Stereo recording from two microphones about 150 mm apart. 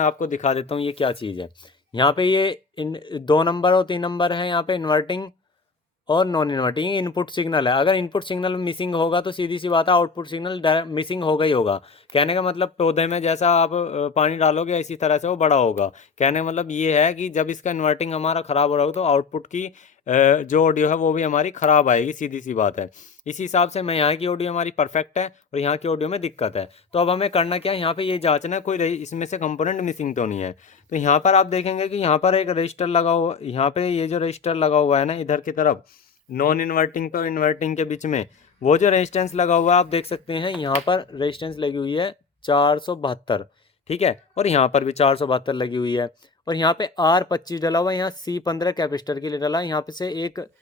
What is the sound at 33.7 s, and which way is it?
Speech, 45° left (ahead or behind).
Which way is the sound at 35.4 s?
65° left (ahead or behind).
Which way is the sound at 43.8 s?
45° left (ahead or behind).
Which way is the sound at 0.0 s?
55° left (ahead or behind).